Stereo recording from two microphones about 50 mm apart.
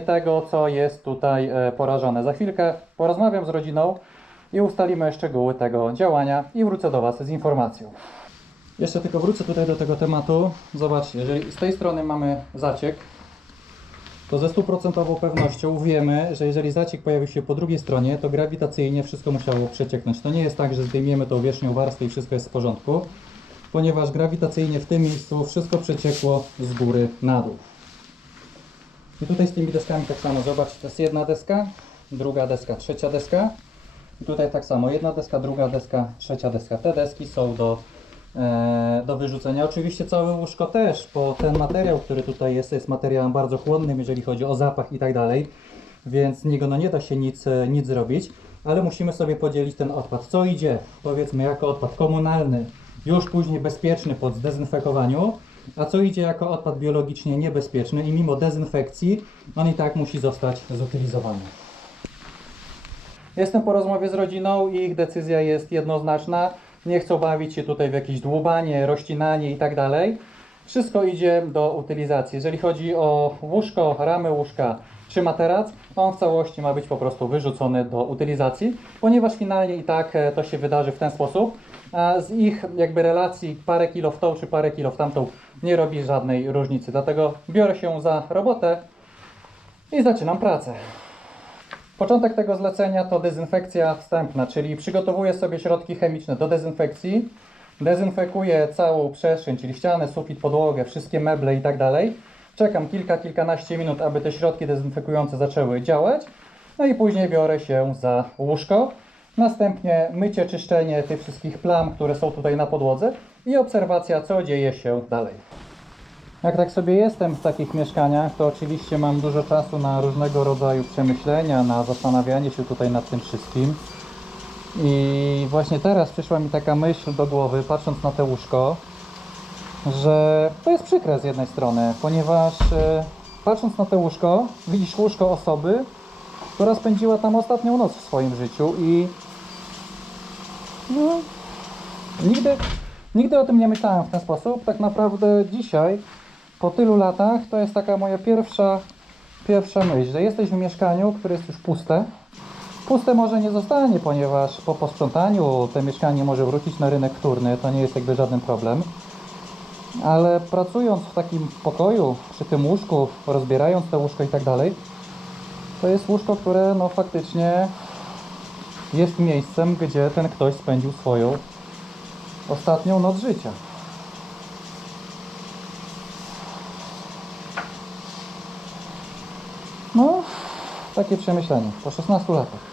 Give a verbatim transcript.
tego, co jest tutaj porażone. Za chwilkę porozmawiam z rodziną i ustalimy szczegóły tego działania i wrócę do Was z informacją. Jeszcze tylko wrócę tutaj do tego tematu. Zobaczcie, jeżeli z tej strony mamy zaciek, to ze stuprocentową pewnością wiemy, że jeżeli zaciek pojawi się po drugiej stronie, to grawitacyjnie wszystko musiało przecieknąć. To nie jest tak, że zdejmiemy tą wierzchnią warstwę i wszystko jest w porządku, ponieważ grawitacyjnie w tym miejscu wszystko przeciekło z góry na dół. I tutaj z tymi deskami tak samo, zobaczcie, to jest jedna deska, druga deska, trzecia deska. I tutaj tak samo, jedna deska, druga deska, trzecia deska. Te deski są do, e, do wyrzucenia. Oczywiście całe łóżko też, bo ten materiał, który tutaj jest, jest materiałem bardzo chłonnym, jeżeli chodzi o zapach i tak dalej. Więc z niego no, nie da się nic, nic zrobić, ale musimy sobie podzielić ten odpad. Co idzie, powiedzmy, jako odpad komunalny, już później bezpieczny po zdezynfekowaniu, a co idzie jako odpad biologicznie niebezpieczny i mimo dezynfekcji on i tak musi zostać zutylizowany. Jestem po rozmowie z rodziną i ich decyzja jest jednoznaczna. Nie chcą bawić się tutaj w jakieś dłubanie, rozcinanie i tak dalej. Wszystko idzie do utylizacji. Jeżeli chodzi o łóżko, ramy łóżka czy materac, on w całości ma być po prostu wyrzucony do utylizacji, ponieważ finalnie i tak to się wydarzy w ten sposób. A z ich jakby relacji parę kilo w tą czy parę kilo w tamtą nie robi żadnej różnicy. Dlatego biorę się za robotę i zaczynam pracę. Początek tego zlecenia to dezynfekcja wstępna, czyli przygotowuję sobie środki chemiczne do dezynfekcji, dezynfekuję całą przestrzeń, czyli ścianę, sufit, podłogę, wszystkie meble i tak dalej. Czekam kilka, kilkanaście minut, aby te środki dezynfekujące zaczęły działać, no i później biorę się za łóżko. Następnie mycie, czyszczenie tych wszystkich plam, które są tutaj na podłodze i obserwacja, co dzieje się dalej. Jak tak sobie jestem w takich mieszkaniach, to oczywiście mam dużo czasu na różnego rodzaju przemyślenia, na zastanawianie się tutaj nad tym wszystkim. I właśnie teraz przyszła mi taka myśl do głowy, patrząc na to łóżko, że to jest przykre z jednej strony, ponieważ e, patrząc na to łóżko, widzisz łóżko osoby, która spędziła tam ostatnią noc w swoim życiu i no, nigdy, nigdy o tym nie myślałem w ten sposób. Tak naprawdę dzisiaj, po tylu latach, to jest taka moja pierwsza, pierwsza myśl, że jesteś w mieszkaniu, które jest już puste. Puste może nie zostanie, ponieważ po posprzątaniu to mieszkanie może wrócić na rynek wtórny, to nie jest jakby żaden problem. Ale pracując w takim pokoju, przy tym łóżku, rozbierając to łóżko i tak dalej, to jest łóżko, które no faktycznie jest miejscem, gdzie ten ktoś spędził swoją ostatnią noc życia. No, takie przemyślenie po szesnastu latach.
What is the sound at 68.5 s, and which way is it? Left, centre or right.
Speech, right.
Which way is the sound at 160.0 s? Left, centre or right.
Centre.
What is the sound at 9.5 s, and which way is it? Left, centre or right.
Speech, right.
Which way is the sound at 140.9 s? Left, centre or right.
Centre.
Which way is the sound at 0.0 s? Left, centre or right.
Right.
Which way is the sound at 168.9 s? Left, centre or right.
Centre.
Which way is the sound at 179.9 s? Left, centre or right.
Centre.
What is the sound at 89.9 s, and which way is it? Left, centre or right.
Speech, centre.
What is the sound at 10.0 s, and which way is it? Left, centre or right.
Speech, right.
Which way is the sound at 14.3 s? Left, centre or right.
Right.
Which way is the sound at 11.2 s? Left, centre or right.
Centre.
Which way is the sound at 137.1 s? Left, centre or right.
Centre.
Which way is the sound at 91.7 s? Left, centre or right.
Centre.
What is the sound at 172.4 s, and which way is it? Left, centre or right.
Speech, centre.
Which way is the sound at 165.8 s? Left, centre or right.
Centre.